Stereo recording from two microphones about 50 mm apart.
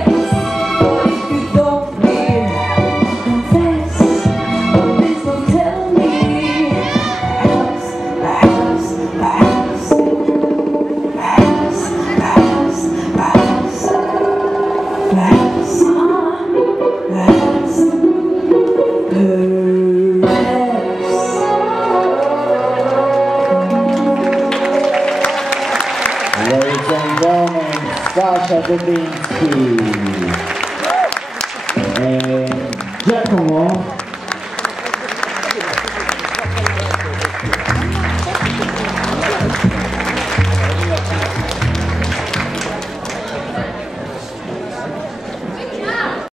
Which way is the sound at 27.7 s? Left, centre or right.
Centre.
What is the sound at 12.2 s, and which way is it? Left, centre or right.
Music, centre.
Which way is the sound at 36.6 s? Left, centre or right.
Centre.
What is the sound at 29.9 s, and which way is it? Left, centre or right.
Music, centre.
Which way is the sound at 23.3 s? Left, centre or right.
Centre.